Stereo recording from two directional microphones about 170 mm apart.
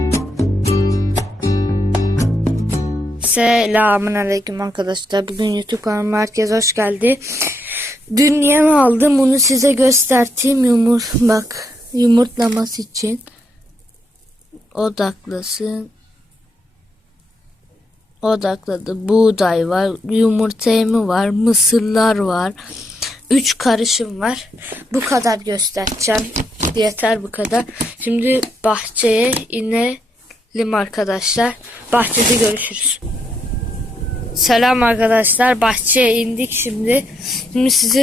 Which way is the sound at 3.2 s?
5° right (ahead or behind).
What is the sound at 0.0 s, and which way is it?
Music, 20° left (ahead or behind).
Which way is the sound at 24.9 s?
15° right (ahead or behind).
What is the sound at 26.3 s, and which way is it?
Chopping, 45° right (ahead or behind).